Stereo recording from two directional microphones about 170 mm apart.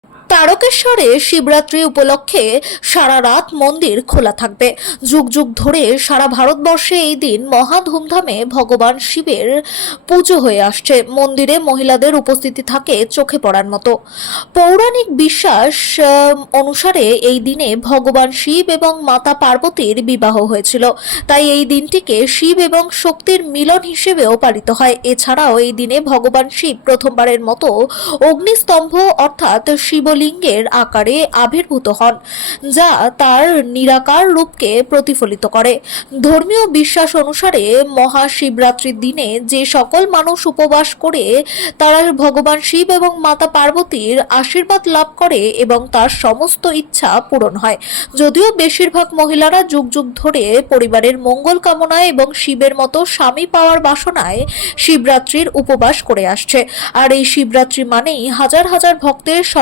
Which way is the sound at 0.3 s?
45° left (ahead or behind).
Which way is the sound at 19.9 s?
45° left (ahead or behind).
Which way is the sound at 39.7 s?
45° left (ahead or behind).